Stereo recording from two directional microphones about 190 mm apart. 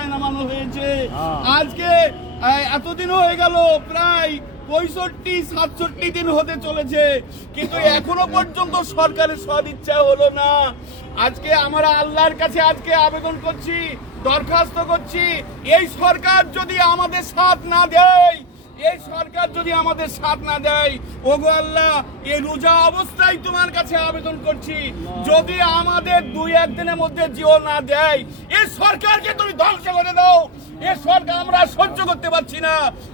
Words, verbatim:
নামানো হয়েছে। আজকে এতদিন হয়ে গেল, প্রায় পঁয়ষট্টি সাতষট্টি দিন হতে চলেছে, কিন্তু এখনো পর্যন্ত সরকারের সদিচ্ছা হলো না। আজকে আমরা আল্লাহর কাছে আজকে আবেদন করছি, দরখাস্ত করছি, এই সরকার যদি আমাদের সাথ না দেয়, এই সরকার যদি আমাদের সাথ না দেয়, ওগো আল্লাহ, এই রোজা অবস্থায় তোমার কাছে আবেদন করছি, যদি আমাদের দুই একদিনের মধ্যে জিও না দেয়, এই সরকারকে তুমি ধ্বংস করে দাও। এই সরকার আমরা সহ্য করতে পারছি না।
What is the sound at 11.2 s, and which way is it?
Speech, 35° left (ahead or behind).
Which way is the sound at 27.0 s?
25° left (ahead or behind).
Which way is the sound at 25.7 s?
40° left (ahead or behind).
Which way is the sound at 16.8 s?
25° left (ahead or behind).